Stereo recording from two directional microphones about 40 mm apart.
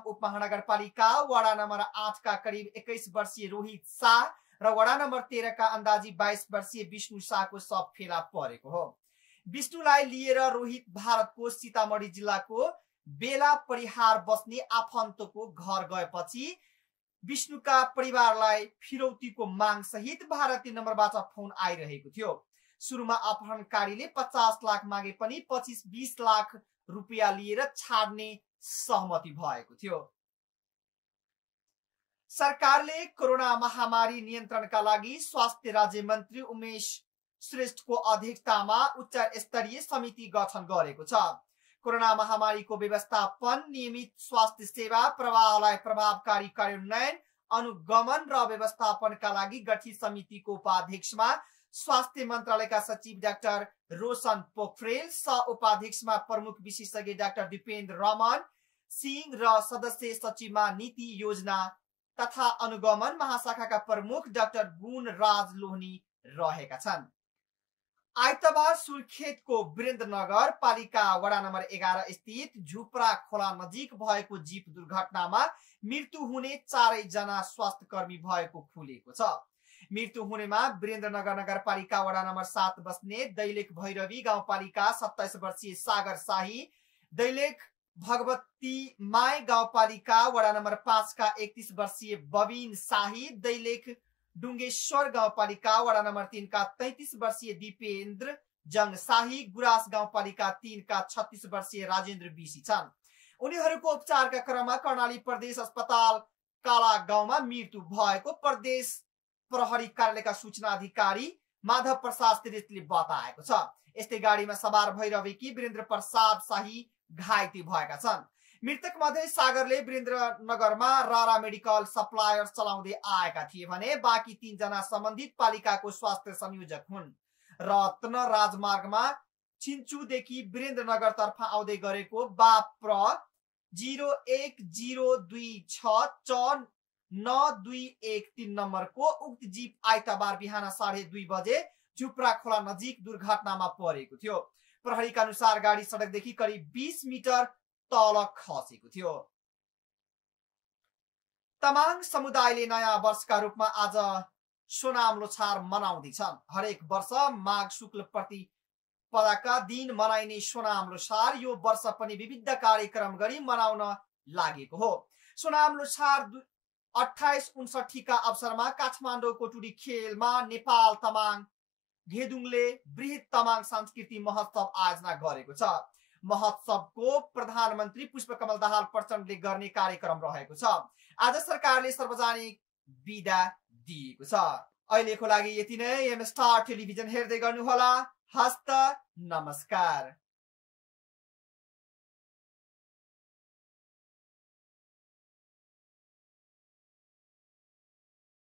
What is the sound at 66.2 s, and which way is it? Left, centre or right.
Speech, right.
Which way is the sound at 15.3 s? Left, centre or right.
Right.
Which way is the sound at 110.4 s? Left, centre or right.
Right.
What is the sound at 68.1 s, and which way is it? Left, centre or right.
Speech, right.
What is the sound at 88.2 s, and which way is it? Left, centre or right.
Speech, right.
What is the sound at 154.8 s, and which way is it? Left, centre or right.
A woman's voice, right.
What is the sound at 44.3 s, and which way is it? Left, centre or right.
Speech, right.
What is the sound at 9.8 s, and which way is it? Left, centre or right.
Speech, right.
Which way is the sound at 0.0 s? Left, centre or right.
Right.